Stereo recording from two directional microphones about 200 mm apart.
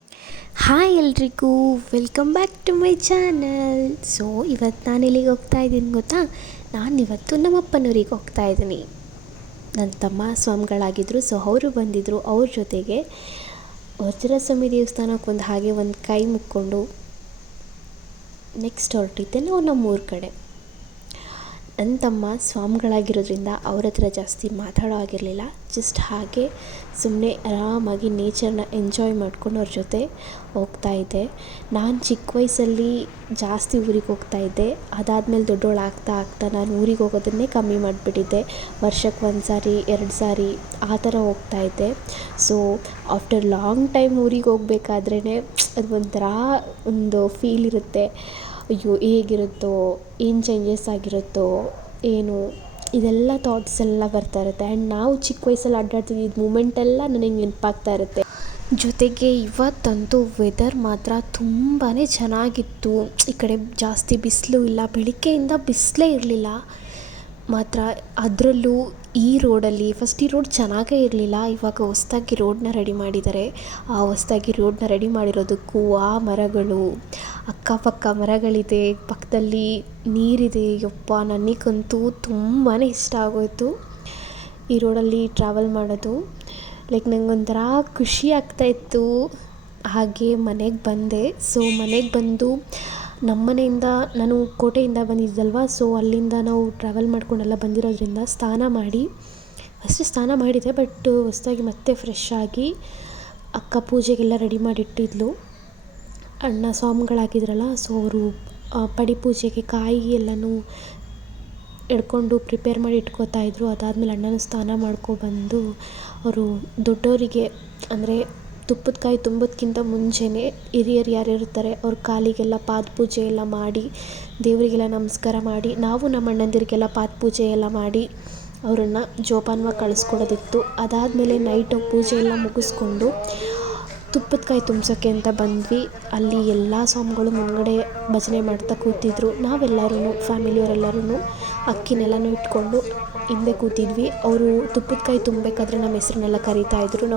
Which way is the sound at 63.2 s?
40° right (ahead or behind).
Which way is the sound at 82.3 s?
30° right (ahead or behind).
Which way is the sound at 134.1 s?
30° right (ahead or behind).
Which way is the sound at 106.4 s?
30° right (ahead or behind).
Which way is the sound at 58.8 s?
40° right (ahead or behind).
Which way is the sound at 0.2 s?
50° right (ahead or behind).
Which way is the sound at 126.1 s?
35° right (ahead or behind).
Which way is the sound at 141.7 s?
40° right (ahead or behind).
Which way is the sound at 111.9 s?
30° right (ahead or behind).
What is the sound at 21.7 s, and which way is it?
Speech, 35° right (ahead or behind).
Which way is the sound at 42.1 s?
30° right (ahead or behind).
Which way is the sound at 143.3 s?
35° right (ahead or behind).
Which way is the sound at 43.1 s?
35° right (ahead or behind).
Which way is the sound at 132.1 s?
45° right (ahead or behind).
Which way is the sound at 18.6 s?
35° right (ahead or behind).